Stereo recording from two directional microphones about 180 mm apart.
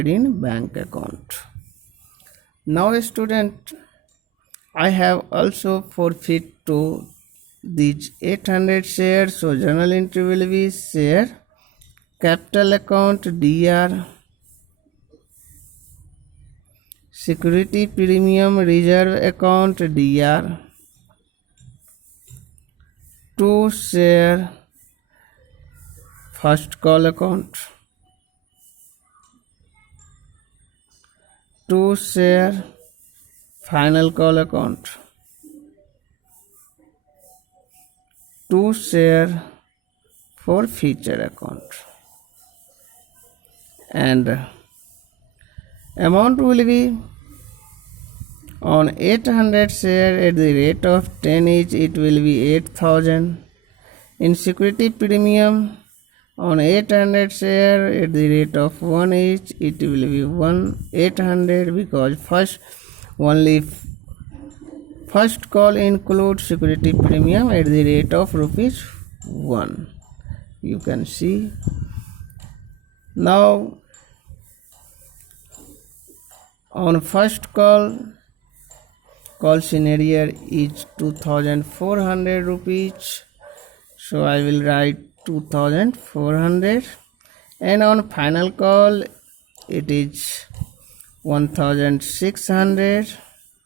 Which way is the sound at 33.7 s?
50° right (ahead or behind).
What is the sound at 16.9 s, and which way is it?
Speech, 45° right (ahead or behind).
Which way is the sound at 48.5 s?
45° right (ahead or behind).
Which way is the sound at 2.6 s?
35° right (ahead or behind).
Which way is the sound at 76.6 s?
40° right (ahead or behind).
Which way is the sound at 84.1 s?
45° right (ahead or behind).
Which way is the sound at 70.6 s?
35° right (ahead or behind).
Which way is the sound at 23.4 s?
45° right (ahead or behind).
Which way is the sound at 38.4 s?
45° right (ahead or behind).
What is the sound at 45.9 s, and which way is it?
Speech, 45° right (ahead or behind).